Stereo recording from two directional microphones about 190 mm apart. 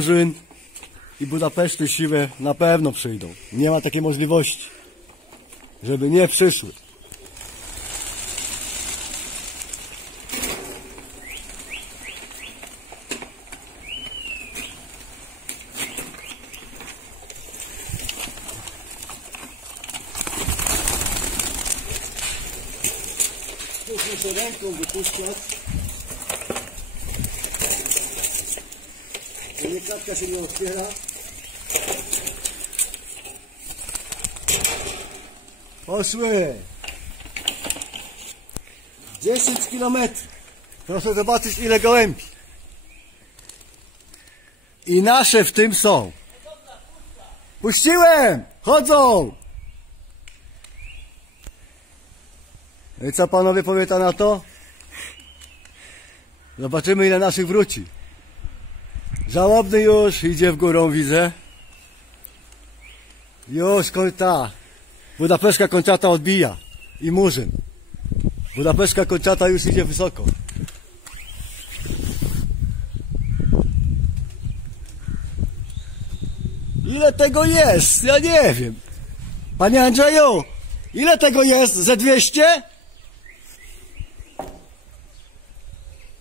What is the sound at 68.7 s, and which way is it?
Speech, 25° left (ahead or behind).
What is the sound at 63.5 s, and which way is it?
Speech, 20° left (ahead or behind).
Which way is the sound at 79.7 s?
30° left (ahead or behind).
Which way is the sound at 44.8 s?
30° left (ahead or behind).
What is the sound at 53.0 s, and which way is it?
Speech, 15° left (ahead or behind).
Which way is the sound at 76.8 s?
30° left (ahead or behind).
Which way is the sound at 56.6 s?
25° left (ahead or behind).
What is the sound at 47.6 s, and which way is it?
Speech, 20° left (ahead or behind).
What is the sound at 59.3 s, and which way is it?
Speech, 20° left (ahead or behind).